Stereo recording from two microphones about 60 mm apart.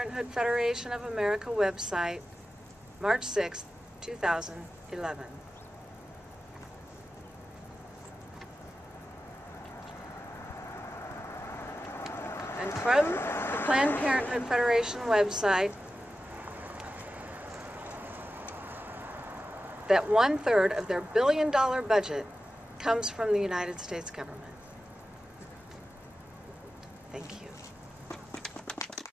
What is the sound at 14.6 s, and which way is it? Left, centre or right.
A woman's voice, centre.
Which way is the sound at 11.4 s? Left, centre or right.
Left.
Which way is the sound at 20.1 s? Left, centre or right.
Centre.